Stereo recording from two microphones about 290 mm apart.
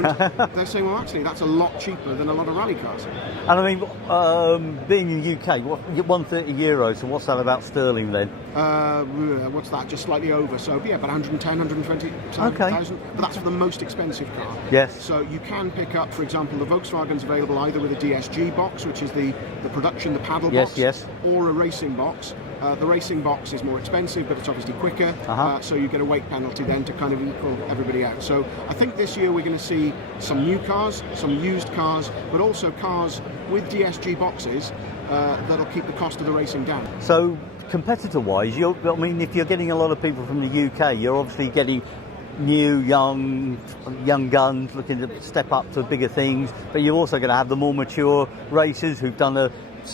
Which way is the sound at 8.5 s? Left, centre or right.
Right.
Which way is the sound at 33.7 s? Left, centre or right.
Right.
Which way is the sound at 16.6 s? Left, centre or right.
Right.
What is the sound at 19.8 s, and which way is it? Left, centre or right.
Speech, right.